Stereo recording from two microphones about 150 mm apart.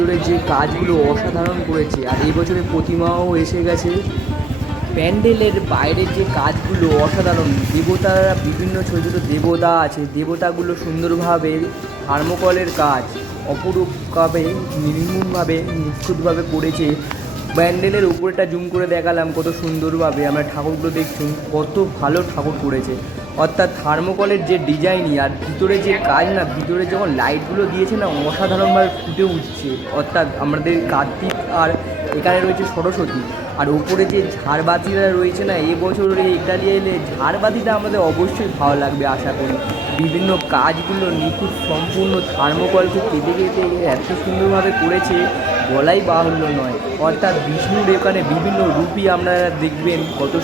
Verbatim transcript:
যে কাজগুলো অসাধারণ করেছে। আর এই বছরে প্রতিমাও এসে গেছে। প্যান্ডেলের বাইরের যে কাজগুলো অসাধারণ। দেবতারা বিভিন্ন ছোটো ছোটো দেবতা আছে, দেবতাগুলো সুন্দরভাবে থার্মোকলের কাজ অপরূপভাবে নির্মূলভাবে নিখুঁতভাবে করেছে। প্যান্ডেলের উপরেটা জুম করে দেখালাম কত সুন্দরভাবে। আমরা ঠাকুরগুলো দেখছি কত ভালো ঠাকুর করেছে। অর্থাৎ থার্মোকলের যে ডিজাইনই আর ভিতরে যে কাজ না, ভিতরে যখন লাইটগুলো দিয়েছে না অসাধারণভাবে ফুটে উঠছে। অর্থাৎ আমাদের কার্তিক আর এখানে রয়েছে সরস্বতী। আর ওপরে যে ঝাড়বাতিটা রয়েছে না, এবছর ইটালিয়া এলে ঝাড়বাতিটা আমাদের অবশ্যই ভালো লাগবে আশা করি। বিভিন্ন কাজগুলো নিখুঁত সম্পূর্ণ থার্মোকলকে কেটে কেটে এত সুন্দরভাবে করেছে বলাই বাহুল্য নয়। অর্থাৎ বিষ্ণুর এখানে বিভিন্ন রূপই আপনারা দেখবেন কত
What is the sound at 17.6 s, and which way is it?
A man's voice, 15° right (ahead or behind).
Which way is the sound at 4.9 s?
50° right (ahead or behind).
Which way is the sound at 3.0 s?
20° right (ahead or behind).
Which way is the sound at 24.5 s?
15° right (ahead or behind).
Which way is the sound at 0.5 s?
20° right (ahead or behind).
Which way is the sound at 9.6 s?
20° right (ahead or behind).